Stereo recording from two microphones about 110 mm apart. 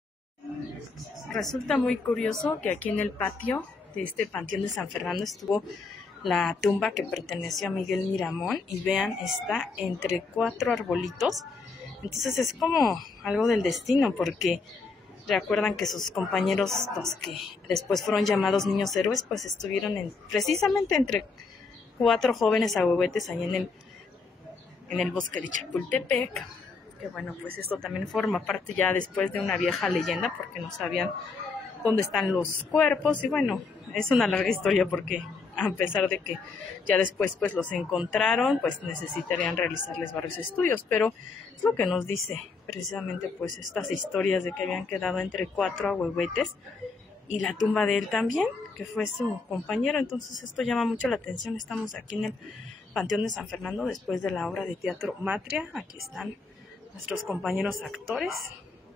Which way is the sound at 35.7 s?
15° left (ahead or behind).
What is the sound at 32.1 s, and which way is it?
Speech, 5° right (ahead or behind).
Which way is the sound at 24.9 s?
10° left (ahead or behind).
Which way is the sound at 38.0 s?
Centre (ahead or behind).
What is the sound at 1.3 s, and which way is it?
A woman's voice, 5° left (ahead or behind).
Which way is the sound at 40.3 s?
20° left (ahead or behind).